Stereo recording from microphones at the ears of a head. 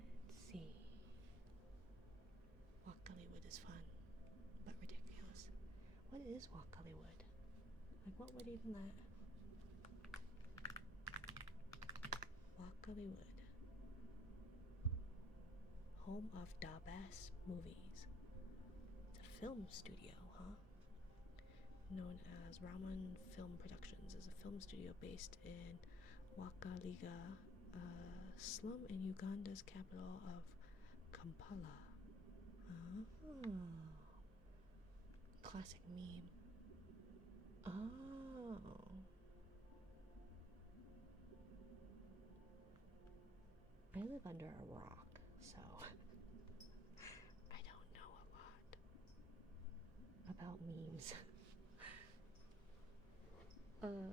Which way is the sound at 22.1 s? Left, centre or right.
Left.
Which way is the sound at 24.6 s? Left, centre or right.
Left.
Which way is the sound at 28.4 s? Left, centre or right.
Left.